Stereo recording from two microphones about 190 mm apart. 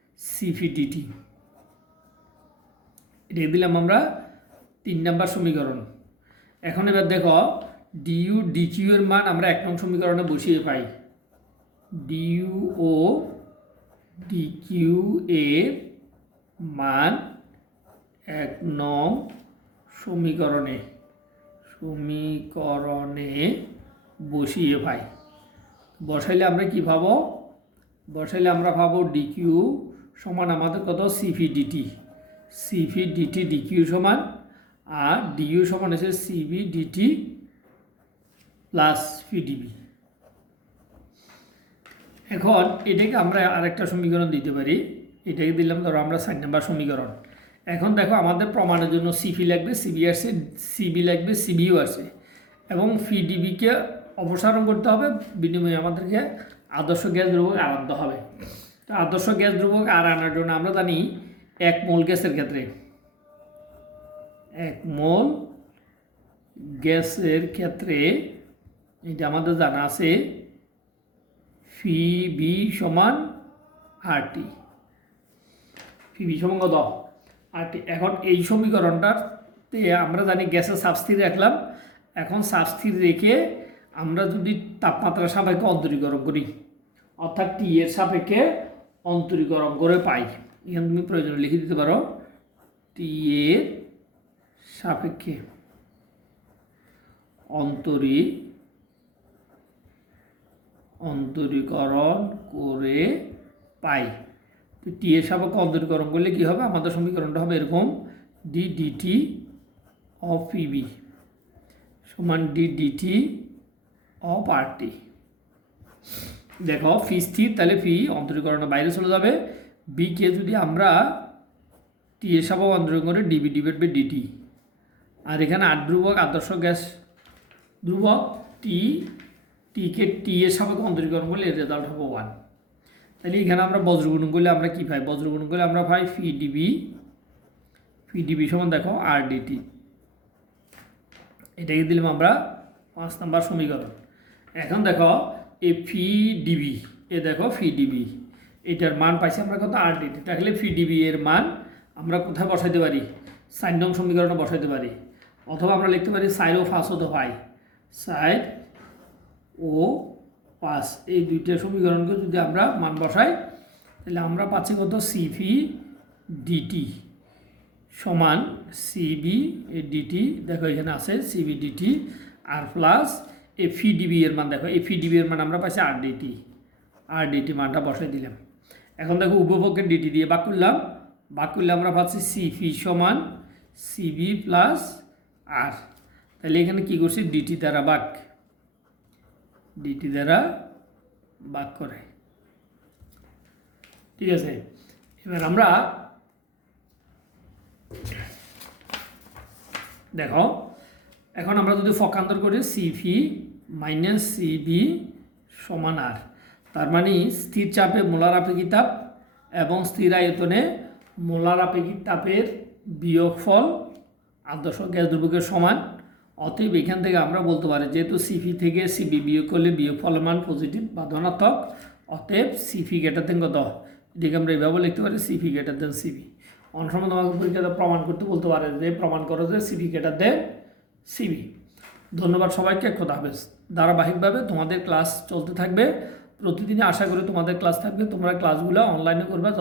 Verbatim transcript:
সিপিডিটি। এটা দিলাম আমরা তিন নম্বর সমীকরণ। এখন এবার দেখো ডিইউ ডিকিউ এর মান আমরা এক নং সমীকরণে বসিয়ে পাই। ডিইউ ও ডিকিউ এর মান এক নং সমীকরণে সমীকরণে বসিয়ে পাই। বসাইলে আমরা কি পাবো? বসাইলে আমরা পাবো ডিকিউ সমান আমাদের কত? সিপিডিটি। সিপিডিটি ডিকিউ সমান, আর ডিইউ সমান হচ্ছে সিবি ডিটি প্লাস পিডিবি। এখন এটাকে আমরা আরেকটা সমীকরণ দিতে পারি। এটাকে দিলাম ধরো আমরা চার নম্বর সমীকরণ। এখন দেখো আমাদের প্রমাণের জন্য সিপি লাগবে, সিবি আসছে, সিবি লাগবে, সিবিও আছে, এবং পিডিবিকে অপসারণ করতে হবে, বিনিময়ে আমাদেরকে আদর্শ গ্যাস দ্রবক আর আনতে হবে। তো আদর্শ গ্যাস দ্রবক আর আনার জন্য আমরা জানি এক মোল গ্যাসের ক্ষেত্রে এক মোল গ্যাসের ক্ষেত্রে এটা আমাদের জানা আছে পিবি সমান আরটি। পিবি সমান কত? আরটি। এখন এই সমীকরণটাতে আমরা জানি গ্যাসের সাবস্থির রাখলাম। এখন সাবস্থির রেখে আমরা যদি তাপমাত্রার সাপেক্ষে অন্তরীকরণ করি, অর্থাৎ টি এর সাপেক্ষে অন্তরীকরণ করে পাই। এখানে তুমি প্রয়োজনে লিখে দিতে পারো টি এর সাপেক্ষে অন্তরী অন্তরীকরণ করে পাই। তো টি এর সাপেক্ষে অন্তরীকরণ করলে কি হবে? আমাদের সমীকরণটা হবে এরকম ডি ডিটি অফ পিবি সমান ডি ডিটি অফ আরটি। দেখো ফি স্থির, তাহলে ফি অন্তরীকরণের বাইরে চলে যাবে। বি কে যদি আমরা টি এর সাপেক্ষে অন্তরীকরণ করে ডিবি ডিভাইড বাই ডিটি, আর এখানে আট ধ্রুবক আদর্শ গ্যাস ধ্রুবক টি টিকে টি এর সাপেক্ষে অন্তরীকরণ করলে এর রেজাল্ট হবে ওয়ান। তাহলে এখানে আমরা বজ্রগুণ করলে আমরা কী পাই? বজ্রগুণ করলে আমরা পাই ফি ডিবি ফি ডিবি সমান দেখো আর ডিটি। এটাকে দিলাম আমরা পাঁচ নম্বর সমীকরণ। এখন দেখো এই ফি ডিবি, এ দেখো ফি ডিবি, এটার মান পাইছি আমরা কত? আর ডিটি। তাহলে ফি ডিবি এর মান আমরা কোথায় বসাইতে পারি? চার নং সমীকরণে বসাইতে পারি, অথবা আমরা লিখতে পারি সাইড ও পাঁচ হতে পাই। সাইড ও পাঁচ এই দুইটা সমীকরণকে যদি আমরা মান বসাই, তাহলে আমরা পাচ্ছি কত? সিপি ডিটি সমান সিবি ডিটি, দেখো এখানে আছে সিবি ডিটি, আর প্লাস এ ফি ডিবি এর মান, দেখো এই ফি ডিবি এর মান আমরা পাইছি আর ডিটি। আর ডিটি মানটা বসাই দিলাম। এখন দেখো উভয়পক্ষে ডিটি দিয়ে ভাগ করলাম, ভাগ করলে আমরা পাচ্ছি সিপি সমান সিবি প্লাস আর। তাহলে এখানে কী করছি? ডিটি দ্বারা ভাগ, ডিটি দ্বারা ভাগ করে। ঠিক আছে, এবার আমরা দেখো এখন আমরা যদি পক্ষান্তর করি সিপি মাইনাস সিবি সমান আর, তার মানে স্থির চাপে মোলার আপেক্ষিক তাপ এবং স্থির আয়তনে মোলার আপেক্ষিক তাপের বিয়োগফল আদর্শ গ্যাস দ্রবকের সমান। অতএব এখান থেকে আমরা বলতে পারি যেহেতু সিপি থেকে সিবি বিয়োগ করলে বিয়োগফলের মান পজিটিভ বা ধনাত্মক, অতএব সিপি গ্রেটার দেন কত? এটাকে আমরা এইভাবে লিখতে পারি সিপি গ্রেটার দেন সিবি। অনেক সময় তোমাকে পরীক্ষাতে প্রমাণ করতে বলতে পারে যে প্রমাণ করো যে সিপি গ্রেটার দেন সিবি। ধন্যবাদ সবাইকে, খোদা হাফেজ। ধারাবাহিকভাবে তোমাদের ক্লাস চলতে থাকবে, প্রতিদিনই আশা করি তোমাদের ক্লাস থাকবে। তোমরা ক্লাসগুলো অনলাইনে করবে।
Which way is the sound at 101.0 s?
55° right (ahead or behind).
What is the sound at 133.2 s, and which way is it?
A man's voice, 60° right (ahead or behind).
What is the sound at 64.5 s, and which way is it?
Speech, 55° right (ahead or behind).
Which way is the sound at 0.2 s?
55° right (ahead or behind).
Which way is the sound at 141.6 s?
65° right (ahead or behind).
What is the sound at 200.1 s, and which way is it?
Speech, 65° right (ahead or behind).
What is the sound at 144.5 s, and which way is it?
Speech, 60° right (ahead or behind).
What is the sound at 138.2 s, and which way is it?
A man's voice, 60° right (ahead or behind).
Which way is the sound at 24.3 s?
55° right (ahead or behind).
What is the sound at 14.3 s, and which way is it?
Speech, 55° right (ahead or behind).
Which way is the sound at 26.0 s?
55° right (ahead or behind).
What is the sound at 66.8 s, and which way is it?
Speech, 55° right (ahead or behind).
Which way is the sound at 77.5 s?
50° right (ahead or behind).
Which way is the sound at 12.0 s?
55° right (ahead or behind).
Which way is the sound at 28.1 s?
55° right (ahead or behind).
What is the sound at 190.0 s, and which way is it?
Speech, 65° right (ahead or behind).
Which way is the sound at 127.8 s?
65° right (ahead or behind).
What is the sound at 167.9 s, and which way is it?
Speech, 60° right (ahead or behind).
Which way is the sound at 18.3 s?
55° right (ahead or behind).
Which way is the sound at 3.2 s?
55° right (ahead or behind).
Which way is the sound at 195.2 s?
60° right (ahead or behind).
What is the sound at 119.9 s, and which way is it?
A man's voice, 60° right (ahead or behind).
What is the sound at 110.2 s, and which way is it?
Speech, 60° right (ahead or behind).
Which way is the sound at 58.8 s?
55° right (ahead or behind).